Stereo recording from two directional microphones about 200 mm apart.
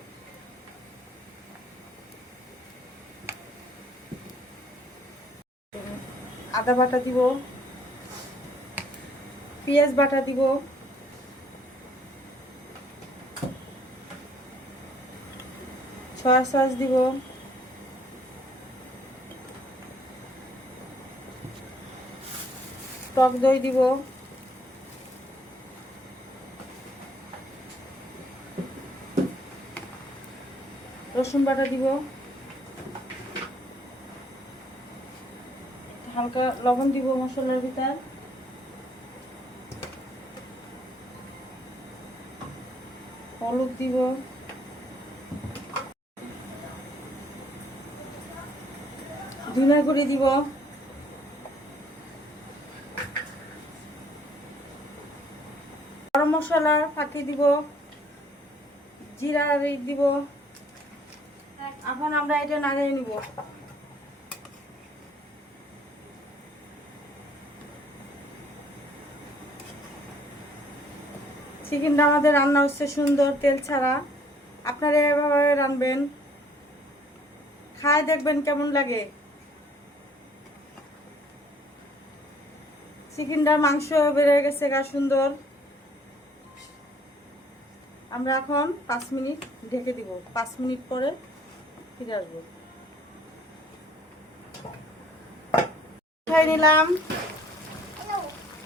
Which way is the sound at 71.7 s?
10° left (ahead or behind).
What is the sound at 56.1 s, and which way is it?
A woman's voice, 10° left (ahead or behind).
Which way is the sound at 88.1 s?
15° left (ahead or behind).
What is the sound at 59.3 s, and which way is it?
A woman's voice, 10° left (ahead or behind).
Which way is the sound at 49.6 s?
20° left (ahead or behind).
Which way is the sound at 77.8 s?
15° left (ahead or behind).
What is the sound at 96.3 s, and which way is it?
A woman's voice, 10° left (ahead or behind).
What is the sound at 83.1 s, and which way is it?
A woman's voice, 15° left (ahead or behind).